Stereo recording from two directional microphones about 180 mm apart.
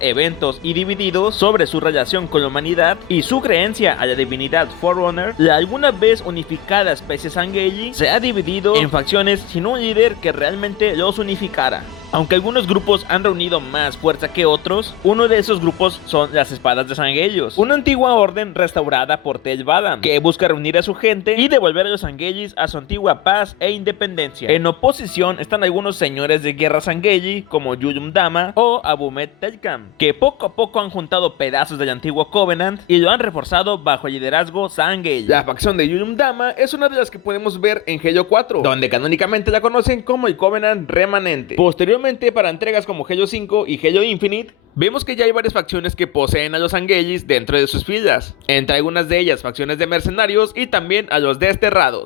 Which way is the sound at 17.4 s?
25° left (ahead or behind).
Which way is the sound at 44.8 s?
65° left (ahead or behind).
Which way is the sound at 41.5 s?
40° left (ahead or behind).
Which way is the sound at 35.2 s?
45° left (ahead or behind).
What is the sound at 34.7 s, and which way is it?
Speech, 25° left (ahead or behind).